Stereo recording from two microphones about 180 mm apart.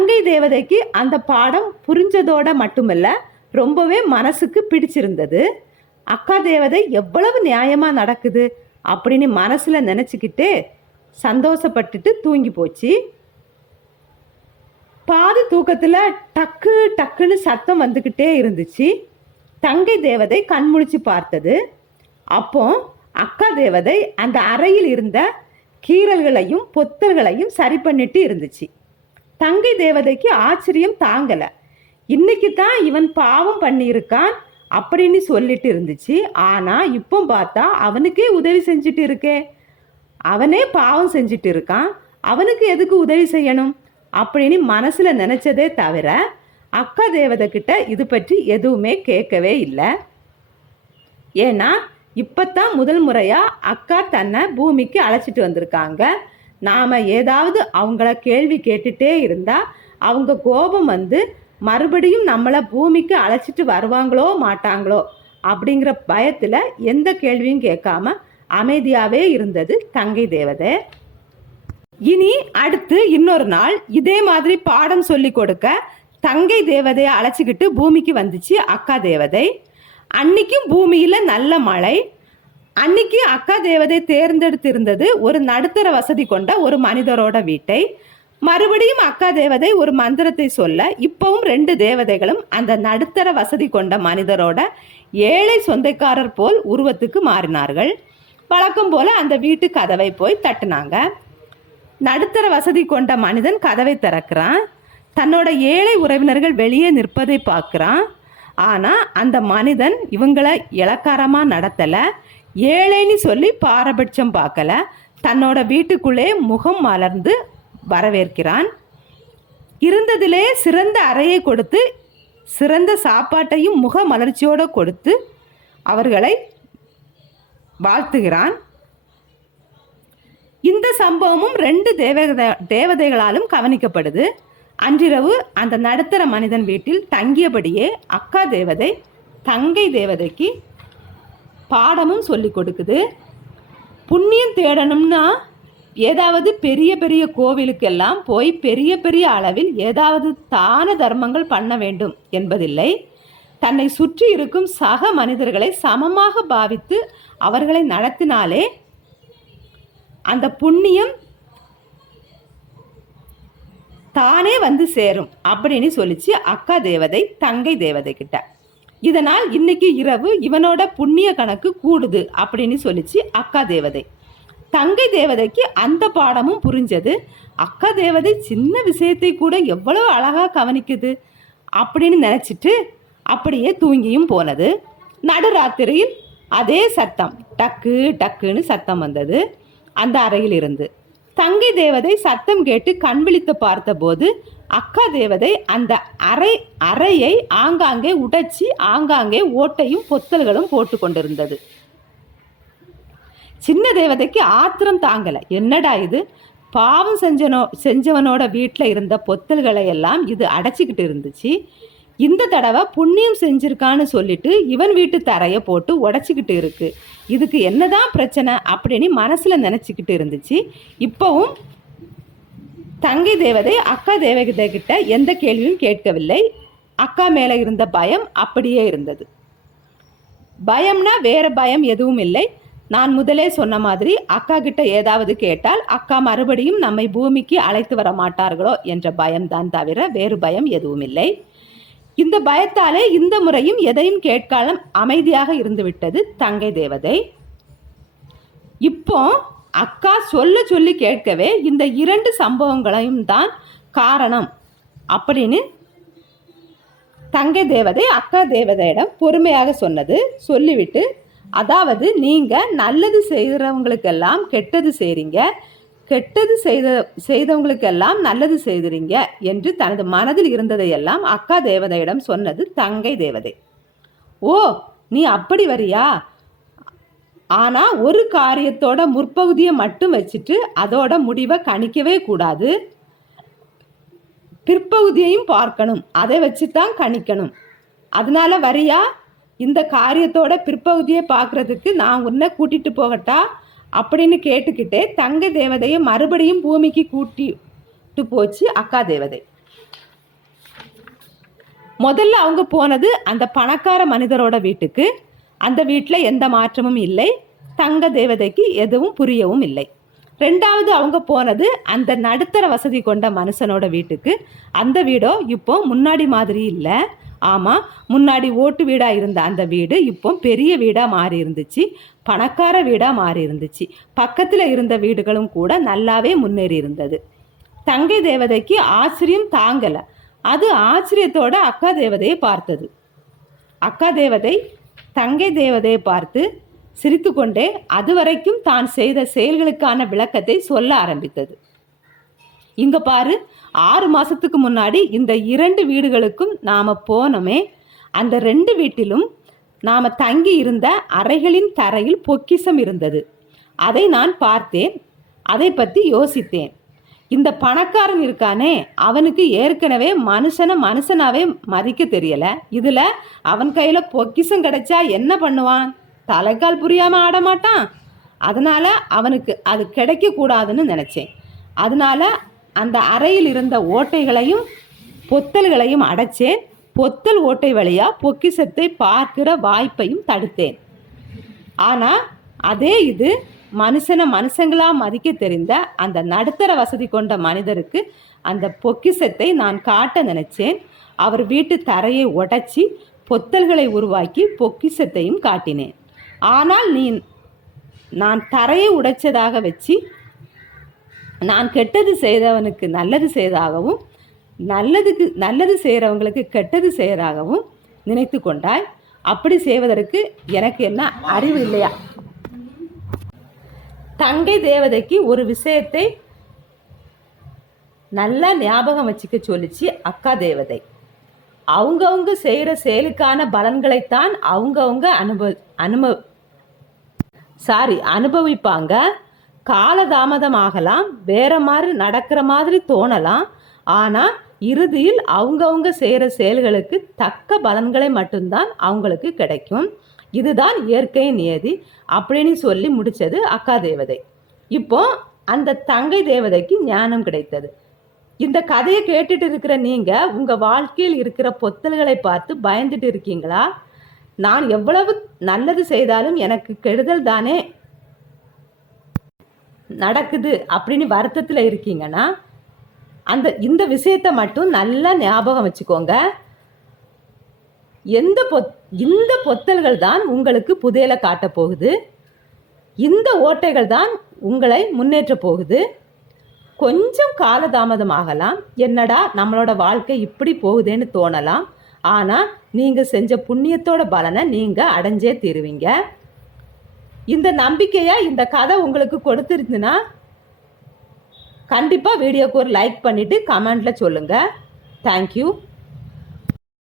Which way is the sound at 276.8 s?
35° right (ahead or behind).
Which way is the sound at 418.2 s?
35° right (ahead or behind).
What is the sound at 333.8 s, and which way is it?
A woman's voice, 40° right (ahead or behind).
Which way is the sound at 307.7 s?
35° right (ahead or behind).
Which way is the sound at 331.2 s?
40° right (ahead or behind).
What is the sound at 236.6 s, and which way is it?
A woman's voice, 35° right (ahead or behind).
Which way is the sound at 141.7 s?
35° right (ahead or behind).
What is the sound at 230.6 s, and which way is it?
Speech, 35° right (ahead or behind).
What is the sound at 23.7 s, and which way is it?
A woman's voice, 45° right (ahead or behind).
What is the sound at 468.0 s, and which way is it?
A woman's voice, 30° right (ahead or behind).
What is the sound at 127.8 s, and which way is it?
A woman's voice, 50° right (ahead or behind).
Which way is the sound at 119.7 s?
45° right (ahead or behind).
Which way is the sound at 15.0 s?
45° right (ahead or behind).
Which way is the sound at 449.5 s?
30° right (ahead or behind).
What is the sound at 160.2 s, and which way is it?
A woman's voice, 45° right (ahead or behind).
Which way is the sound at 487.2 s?
35° right (ahead or behind).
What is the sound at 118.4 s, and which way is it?
A woman's voice, 50° right (ahead or behind).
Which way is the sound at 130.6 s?
50° right (ahead or behind).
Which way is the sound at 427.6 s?
30° right (ahead or behind).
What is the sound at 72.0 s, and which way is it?
Speech, 45° right (ahead or behind).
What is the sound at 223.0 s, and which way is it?
Speech, 40° right (ahead or behind).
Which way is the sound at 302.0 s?
35° right (ahead or behind).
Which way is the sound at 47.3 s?
45° right (ahead or behind).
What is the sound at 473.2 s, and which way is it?
A woman's voice, 30° right (ahead or behind).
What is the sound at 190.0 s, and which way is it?
A woman's voice, 35° right (ahead or behind).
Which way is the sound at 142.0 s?
30° right (ahead or behind).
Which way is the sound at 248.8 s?
35° right (ahead or behind).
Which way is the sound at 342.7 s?
35° right (ahead or behind).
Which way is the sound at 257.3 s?
30° right (ahead or behind).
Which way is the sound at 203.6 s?
35° right (ahead or behind).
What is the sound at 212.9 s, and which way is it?
Speech, 35° right (ahead or behind).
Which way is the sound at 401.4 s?
35° right (ahead or behind).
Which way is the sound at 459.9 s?
30° right (ahead or behind).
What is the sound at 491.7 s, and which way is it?
A woman's voice, 35° right (ahead or behind).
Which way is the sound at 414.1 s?
35° right (ahead or behind).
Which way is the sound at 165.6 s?
40° right (ahead or behind).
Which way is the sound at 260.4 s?
30° right (ahead or behind).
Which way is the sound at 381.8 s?
35° right (ahead or behind).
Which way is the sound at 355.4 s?
35° right (ahead or behind).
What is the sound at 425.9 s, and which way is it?
A woman's voice, 35° right (ahead or behind).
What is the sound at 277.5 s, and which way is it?
A woman's voice, 30° right (ahead or behind).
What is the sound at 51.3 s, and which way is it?
Speech, 45° right (ahead or behind).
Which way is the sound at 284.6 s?
35° right (ahead or behind).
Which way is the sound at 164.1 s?
45° right (ahead or behind).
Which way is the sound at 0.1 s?
45° right (ahead or behind).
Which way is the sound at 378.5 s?
35° right (ahead or behind).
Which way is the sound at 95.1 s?
40° right (ahead or behind).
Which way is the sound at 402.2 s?
35° right (ahead or behind).